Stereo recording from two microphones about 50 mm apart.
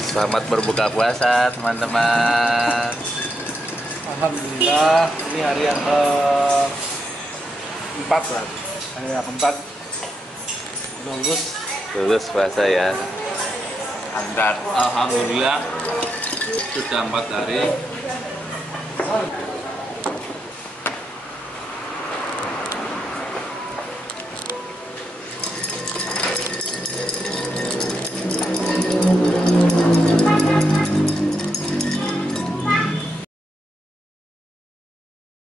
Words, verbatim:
Selamat berbuka puasa teman-teman. Alhamdulillah, ini hari yang keempat lah. Hari yang keempat lulus. Lulus puasa ya. Antar. Alhamdulillah sudah empat hari.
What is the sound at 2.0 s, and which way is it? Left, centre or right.
Speech, centre.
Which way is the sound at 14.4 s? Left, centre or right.
Left.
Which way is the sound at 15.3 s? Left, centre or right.
Centre.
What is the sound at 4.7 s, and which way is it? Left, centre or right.
Speech, centre.